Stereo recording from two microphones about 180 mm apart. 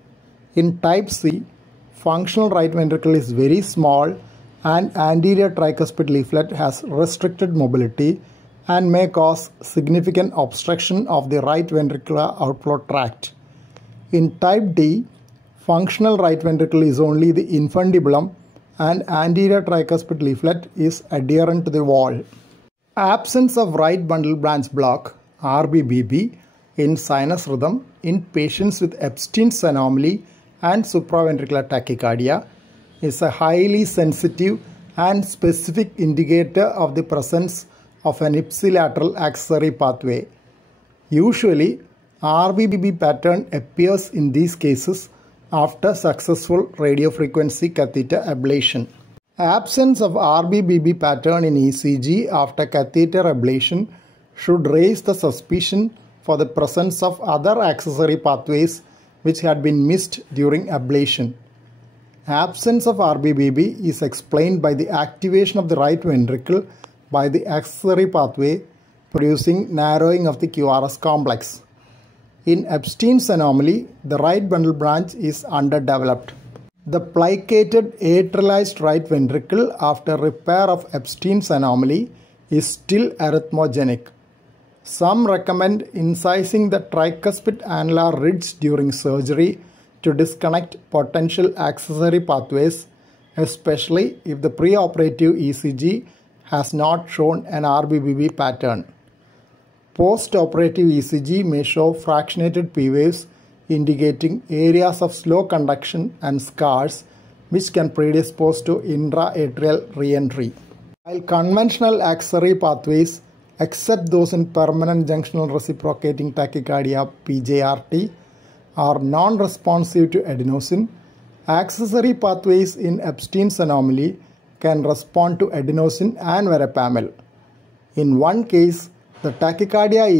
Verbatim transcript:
In type C, functional right ventricle is very small and anterior tricuspid leaflet has restricted mobility and may cause significant obstruction of the right ventricular outflow tract. In type D, functional right ventricle is only the infundibulum and anterior tricuspid leaflet is adherent to the wall. Absence of right bundle branch block R B B B in sinus rhythm in patients with Ebstein's anomaly and supraventricular tachycardia is a highly sensitive and specific indicator of the presence of an ipsilateral accessory pathway. Usually, R B B B pattern appears in these cases after successful radiofrequency catheter ablation. Absence of R B B B pattern in E C G after catheter ablation should raise the suspicion for the presence of other accessory pathways which had been missed during ablation. Absence of R B B B is explained by the activation of the right ventricle by the accessory pathway, producing narrowing of the Q R S complex. In Ebstein's anomaly, the right bundle branch is underdeveloped. The plicated atrialized right ventricle after repair of Ebstein's anomaly is still arrhythmogenic. Some recommend incising the tricuspid annular ridge during surgery to disconnect potential accessory pathways, especially if the preoperative E C G has not shown an R B B B pattern. Post-operative E C G may show fractionated P waves indicating areas of slow conduction and scars which can predispose to intra-atrial re-entry. While conventional accessory pathways, except those in permanent junctional reciprocating tachycardia P J R T, are non-responsive to adenosine, accessory pathways in Ebstein's anomaly can respond to adenosine and verapamil. In one case, the tachycardia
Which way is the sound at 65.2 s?
20° right (ahead or behind).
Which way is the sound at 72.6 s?
15° right (ahead or behind).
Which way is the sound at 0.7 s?
10° right (ahead or behind).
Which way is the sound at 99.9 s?
15° right (ahead or behind).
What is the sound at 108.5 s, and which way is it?
Speech, 15° right (ahead or behind).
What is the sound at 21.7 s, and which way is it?
Speech, 20° right (ahead or behind).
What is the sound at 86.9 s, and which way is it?
Speech, 10° right (ahead or behind).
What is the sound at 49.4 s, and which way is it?
Speech, 20° right (ahead or behind).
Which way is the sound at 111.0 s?
20° right (ahead or behind).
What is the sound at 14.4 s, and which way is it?
Speech, 15° right (ahead or behind).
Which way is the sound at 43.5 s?
15° right (ahead or behind).